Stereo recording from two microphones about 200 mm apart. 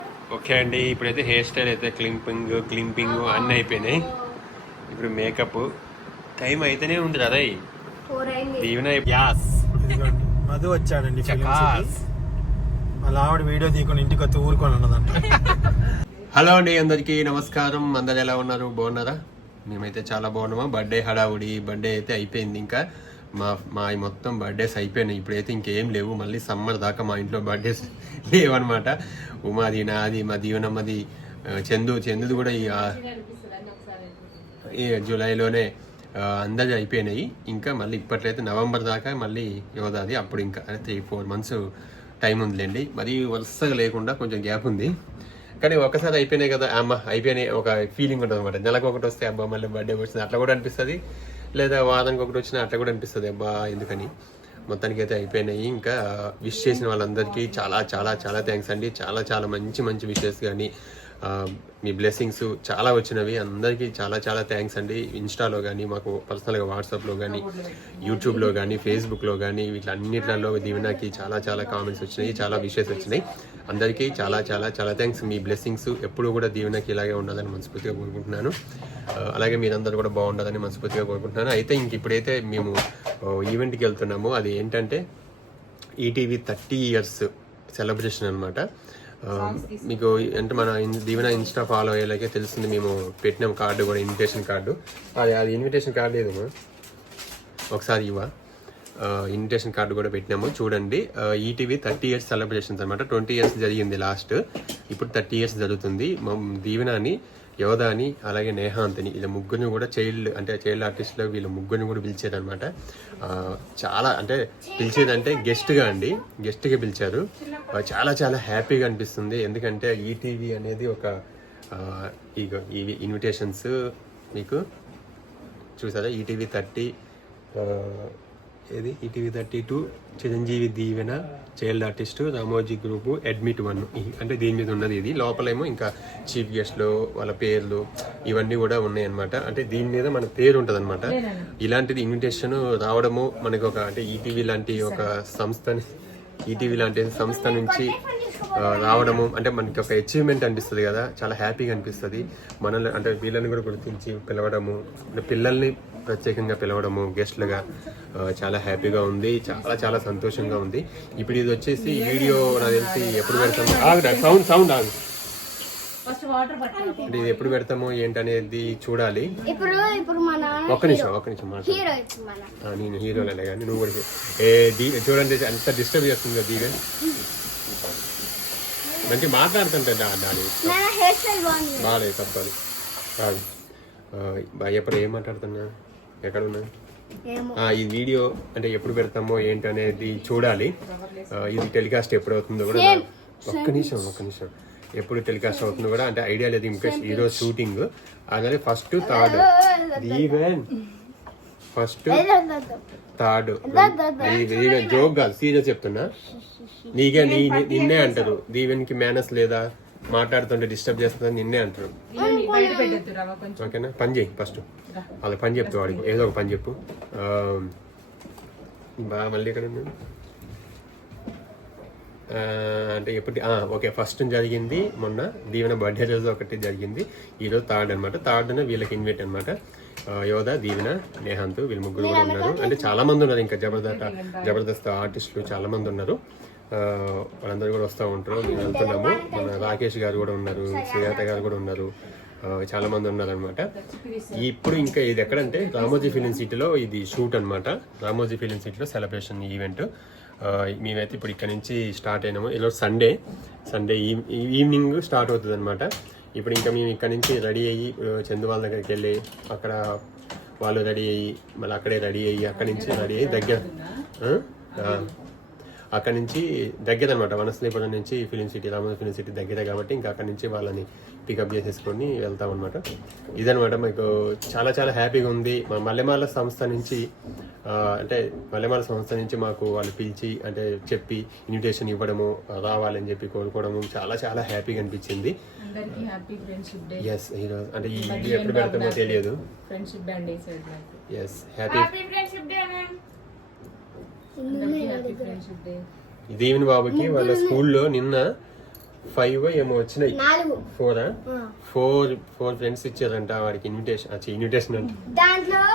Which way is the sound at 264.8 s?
45° left (ahead or behind).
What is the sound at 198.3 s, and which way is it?
Speech, 10° left (ahead or behind).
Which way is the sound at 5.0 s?
10° right (ahead or behind).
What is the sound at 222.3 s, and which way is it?
Speech, 10° left (ahead or behind).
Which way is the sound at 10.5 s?
Centre (ahead or behind).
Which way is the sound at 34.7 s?
5° left (ahead or behind).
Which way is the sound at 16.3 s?
Centre (ahead or behind).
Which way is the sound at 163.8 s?
5° left (ahead or behind).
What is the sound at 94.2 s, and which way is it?
Speech, 10° left (ahead or behind).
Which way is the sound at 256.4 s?
40° left (ahead or behind).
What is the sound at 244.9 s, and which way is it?
Speech, 90° left.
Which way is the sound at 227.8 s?
80° left.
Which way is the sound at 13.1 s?
Centre (ahead or behind).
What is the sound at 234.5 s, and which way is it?
Speech, 10° left (ahead or behind).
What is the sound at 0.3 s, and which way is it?
Speech, 5° right (ahead or behind).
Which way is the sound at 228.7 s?
90° left.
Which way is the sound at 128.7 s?
Centre (ahead or behind).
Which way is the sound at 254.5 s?
40° left (ahead or behind).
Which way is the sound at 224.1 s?
90° left.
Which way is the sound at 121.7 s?
5° left (ahead or behind).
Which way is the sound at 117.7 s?
5° left (ahead or behind).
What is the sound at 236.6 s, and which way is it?
Speech, 10° left (ahead or behind).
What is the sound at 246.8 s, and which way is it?
Speech, 80° left.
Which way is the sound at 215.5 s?
90° left.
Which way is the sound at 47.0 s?
5° left (ahead or behind).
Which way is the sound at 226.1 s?
10° left (ahead or behind).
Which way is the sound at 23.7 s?
5° left (ahead or behind).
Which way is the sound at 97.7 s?
5° left (ahead or behind).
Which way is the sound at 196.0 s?
10° left (ahead or behind).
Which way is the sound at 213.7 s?
10° left (ahead or behind).